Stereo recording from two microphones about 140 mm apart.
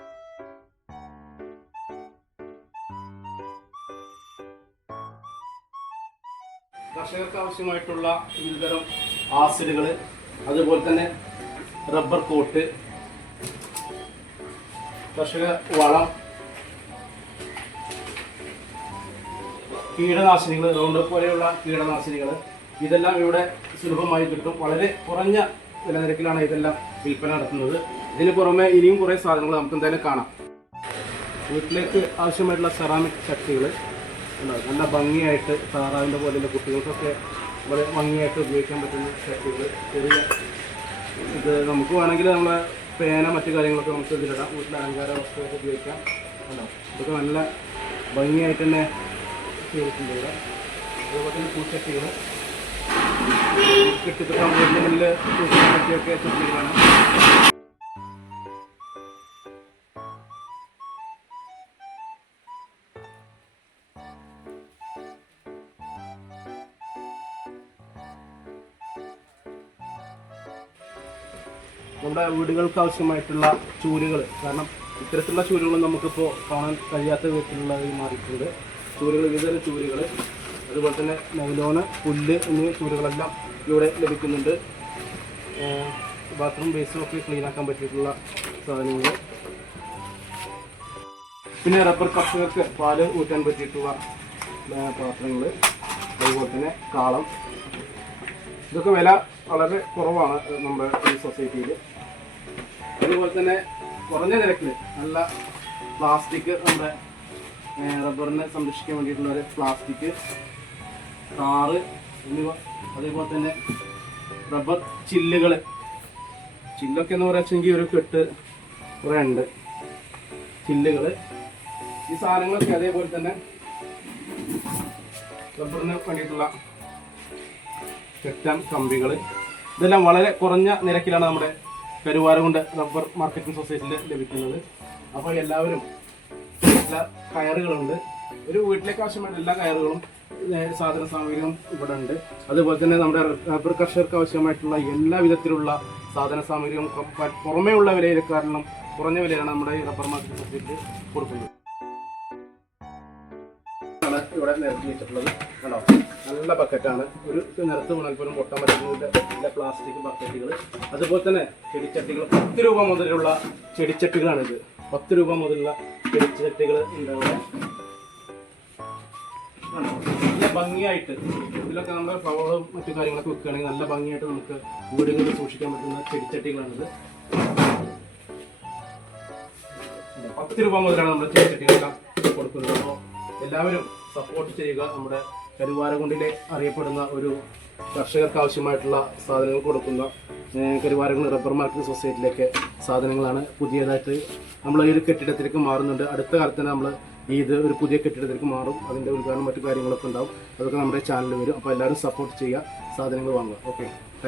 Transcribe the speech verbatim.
കർഷകർക്ക് ആവശ്യമായിട്ടുള്ള വിവിധതരം ആസിഡുകൾ, അതുപോലെ തന്നെ റബ്ബർ കോട്ട്, കർഷക വളം, കീടനാശിനികൾ, റൗണ്ട് പോലെയുള്ള കീടനാശിനികൾ, ഇതെല്ലാം ഇവിടെ സുലഭമായി കിട്ടും. വളരെ കുറഞ്ഞ വില നിരക്കിലാണ് ഇതെല്ലാം വിൽപ്പന നടത്തുന്നത്. ഇതിന് പുറമെ ഇനിയും കുറേ സാധനങ്ങൾ നമുക്ക് എന്തായാലും കാണാം. വീട്ടിലേക്ക് ആവശ്യമായിട്ടുള്ള സെറാമിക് ചട്ടികൾ നല്ല ഭംഗിയായിട്ട്, താറാവിൻ്റെ പോലെയുള്ള കുട്ടികൾക്കൊക്കെ വളരെ ഭംഗിയായിട്ട് ഉപയോഗിക്കാൻ പറ്റുന്ന ചട്ടികൾ. ചെറിയ ഇത് നമുക്ക് വേണമെങ്കിൽ നമ്മളെ പേന മറ്റു കാര്യങ്ങളൊക്കെ നമുക്ക് ഇതിലിടാം. വീട്ടിലെ അലങ്കാര വസ്തുവൊക്കെ ഉപയോഗിക്കാം. ഉണ്ടോ, ഇതൊക്കെ നല്ല ഭംഗിയായിട്ട് തന്നെ ചെയ്തിട്ടുണ്ട് ഇവിടെ. അതുപോലെ തന്നെ പൂച്ചട്ടികൾ, കെട്ടിത്തക്കാൻ വീട്ടിൽ പൂച്ചട്ടിയൊക്കെ ചട്ടികളാണ്. നമ്മുടെ വീടുകൾക്ക് ആവശ്യമായിട്ടുള്ള ചൂലുകൾ, കാരണം ഇത്തരത്തിലുള്ള ചൂലുകൾ നമുക്കിപ്പോൾ കാണാൻ കഴിയാത്ത വിധത്തിലുള്ളതായി മാറിയിട്ടുണ്ട്. ചൂലുകൾ, വിവിധ ചൂലുകൾ, അതുപോലെ തന്നെ നൈലോണ്, പുല്ല് എന്നീ ചൂലുകളെല്ലാം ഇവിടെ ലഭിക്കുന്നുണ്ട്. ബാത്റൂം ബേസും ഒക്കെ ക്ലീനാക്കാൻ പറ്റിയിട്ടുള്ള സാധനങ്ങൾ. പിന്നെ റബ്ബർ കർഷകർക്ക് പാല് ഊറ്റാൻ പറ്റിയിട്ടുള്ള പാത്രങ്ങൾ, അതുപോലെ തന്നെ കാളം. ഇതൊക്കെ വില വളരെ കുറവാണ് നമ്മുടെ ഈ സൊസൈറ്റിയിൽ. അതുപോലെ തന്നെ കുറഞ്ഞ നിരക്കിൽ നല്ല പ്ലാസ്റ്റിക്, നമ്മുടെ റബ്ബറിനെ സംരക്ഷിക്കാൻ വേണ്ടിയിട്ടുള്ള ഒരു പ്ലാസ്റ്റിക്, താറ് എന്നിവ, അതേപോലെ തന്നെ റബ്ബർ ചില്ലുകൾ. ചില്ലൊക്കെ എന്ന് പറയുകയെങ്കിൽ ഒരു കെട്ട് കുറേ ഉണ്ട്. ചില്ലുകൾ, ഈ സാധനങ്ങളൊക്കെ അതേപോലെ തന്നെ റബ്ബറിന് വേണ്ടിയിട്ടുള്ള കെട്ടാൻ കമ്പികൾ, ഇതെല്ലാം വളരെ കുറഞ്ഞ നിരക്കിലാണ് നമ്മുടെ കരുവാരകുണ്ട് റബ്ബർ മാർക്കറ്റിംഗ് സൊസൈറ്റിയിൽ ലഭിക്കുന്നത്. അപ്പോൾ എല്ലാവരും എല്ലാ കയറുകളുണ്ട്. ഒരു വീട്ടിലേക്ക് ആവശ്യമായ എല്ലാ കയറുകളും സാധന സാമഗ്രികളും ഇവിടെ ഉണ്ട്. അതുപോലെ തന്നെ നമ്മുടെ റബ്ബർ കർഷകർക്ക് ആവശ്യമായിട്ടുള്ള എല്ലാ വിധത്തിലുള്ള സാധന സാമഗ്രികളും പുറമേ ഉള്ള വിലയിലേക്കാരണം കുറഞ്ഞ വിലയാണ് നമ്മുടെ ഈ റബ്ബർ മാർക്കറ്റിംഗ് സൊസൈറ്റിയിൽ കൊടുക്കുന്നത്. ഇവിടെ നിരത്തി വെച്ചിട്ടുള്ളത് കണ്ടോ, നല്ല ബക്കറ്റാണ്. ഒരു നിരത്ത് വീണാൽപ്പോലും പൊട്ടാൻ പറ്റുന്ന നല്ല പ്ലാസ്റ്റിക് ബക്കറ്റുകൾ. അതുപോലെ തന്നെ ചെടിച്ചട്ടികൾ, പത്ത് രൂപ മുതലുള്ള ചെടിച്ചട്ടികളാണിത്. പത്ത് രൂപ മുതലുള്ള ചെടിച്ചട്ടികൾ ഉണ്ടാവുക. നല്ല ഭംഗിയായിട്ട് ഇതിലൊക്കെ നമ്മുടെ ഫ്ലവറും മറ്റു കാര്യങ്ങളൊക്കെ വെക്കുകയാണെങ്കിൽ നല്ല ഭംഗിയായിട്ട് നമുക്ക് വീടുകളിൽ സൂക്ഷിക്കാൻ പറ്റുന്ന ചെടിച്ചട്ടികളാണിത്. പത്ത് രൂപ മുതലാണ് നമ്മുടെ ചെടിച്ചട്ടികളെല്ലാം കൊടുക്കുന്നത്. അപ്പോൾ എല്ലാവരും സപ്പോർട്ട് ചെയ്യുക. നമ്മുടെ കരുവാരകുണ്ടിലെ അറിയപ്പെടുന്ന ഒരു കർഷകർക്ക് ആവശ്യമായിട്ടുള്ള സാധനങ്ങൾ കൊടുക്കുന്ന കരുവാരകുണ്ട് റബ്ബർ മാർക്കറ്റിംഗ് സൊസൈറ്റിയിലേക്ക് സാധനങ്ങളാണ് പുതിയതായിട്ട് നമ്മൾ ഈ ഒരു കെട്ടിടത്തിലേക്ക് മാറുന്നുണ്ട്. അടുത്ത കാലത്ത് തന്നെ നമ്മൾ ഈ ഇത് ഒരു പുതിയ കെട്ടിടത്തിലേക്ക് മാറും. അതിൻ്റെ ഉദ്ഘാടനം മറ്റു കാര്യങ്ങളൊക്കെ ഉണ്ടാവും. അതൊക്കെ നമ്മുടെ ചാനലിൽ വരും. അപ്പോൾ എല്ലാവരും സപ്പോർട്ട് ചെയ്യുക, സാധനങ്ങൾ വാങ്ങുക. ഓക്കെ.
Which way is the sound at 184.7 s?
Centre (ahead or behind).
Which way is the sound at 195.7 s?
Centre (ahead or behind).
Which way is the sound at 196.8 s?
Centre (ahead or behind).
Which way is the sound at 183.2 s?
Centre (ahead or behind).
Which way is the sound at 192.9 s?
30° left (ahead or behind).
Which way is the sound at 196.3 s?
15° left (ahead or behind).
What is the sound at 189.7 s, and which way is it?
Speech, centre (ahead or behind).